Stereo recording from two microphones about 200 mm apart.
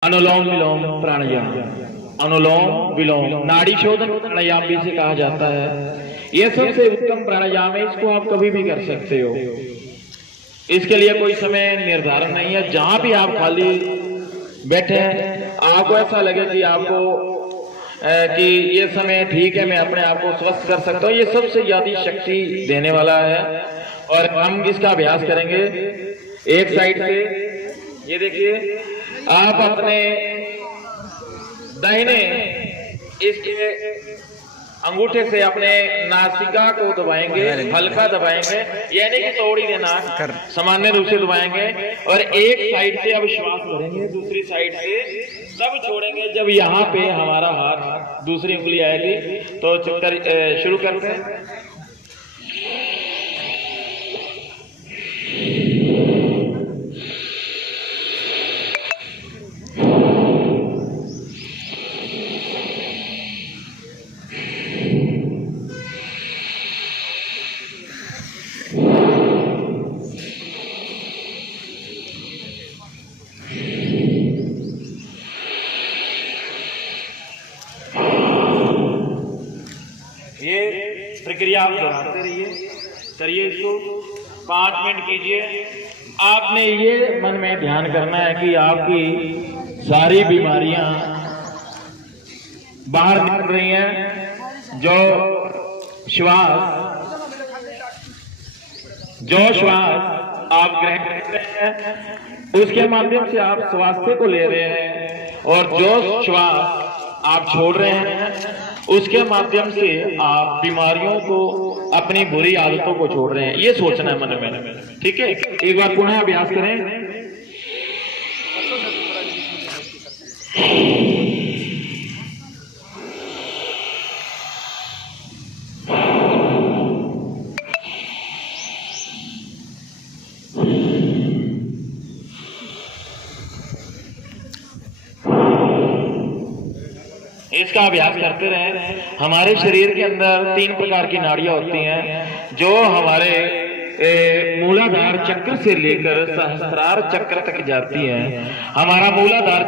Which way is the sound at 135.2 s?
30° right (ahead or behind).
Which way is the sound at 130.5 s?
25° left (ahead or behind).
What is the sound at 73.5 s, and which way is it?
Music, 55° right (ahead or behind).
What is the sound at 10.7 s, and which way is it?
A man's voice, 55° right (ahead or behind).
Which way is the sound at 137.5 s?
40° right (ahead or behind).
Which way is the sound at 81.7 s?
25° left (ahead or behind).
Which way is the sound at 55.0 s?
55° right (ahead or behind).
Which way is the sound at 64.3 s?
50° right (ahead or behind).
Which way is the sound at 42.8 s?
45° right (ahead or behind).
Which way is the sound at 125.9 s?
30° left (ahead or behind).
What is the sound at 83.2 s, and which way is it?
Bird, 25° left (ahead or behind).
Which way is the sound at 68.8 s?
55° right (ahead or behind).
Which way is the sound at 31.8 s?
55° right (ahead or behind).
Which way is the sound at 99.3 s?
65° right (ahead or behind).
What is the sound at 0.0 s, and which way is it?
A man's voice, 55° right (ahead or behind).